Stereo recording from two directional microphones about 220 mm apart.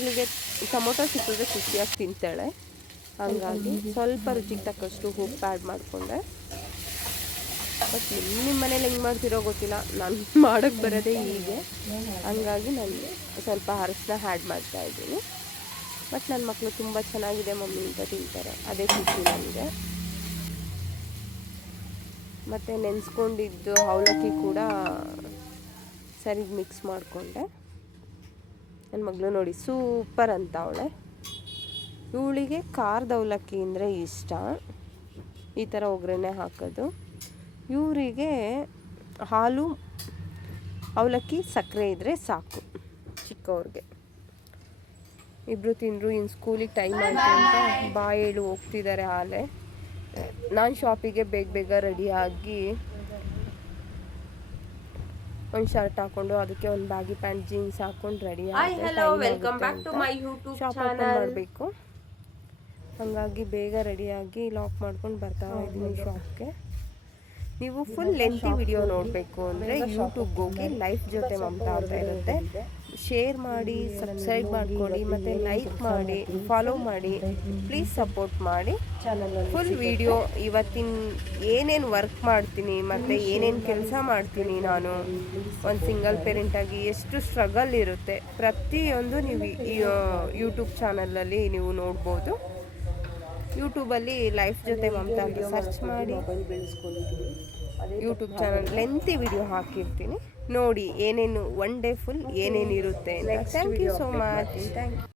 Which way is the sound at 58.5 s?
Centre (ahead or behind).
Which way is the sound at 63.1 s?
15° left (ahead or behind).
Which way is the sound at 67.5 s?
10° left (ahead or behind).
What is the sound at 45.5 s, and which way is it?
Speech, 15° left (ahead or behind).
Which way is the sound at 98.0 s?
15° left (ahead or behind).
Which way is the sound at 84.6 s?
10° left (ahead or behind).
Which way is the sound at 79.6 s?
15° left (ahead or behind).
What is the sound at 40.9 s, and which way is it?
Speech, centre (ahead or behind).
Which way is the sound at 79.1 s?
5° right (ahead or behind).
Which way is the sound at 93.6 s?
15° left (ahead or behind).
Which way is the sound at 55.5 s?
15° left (ahead or behind).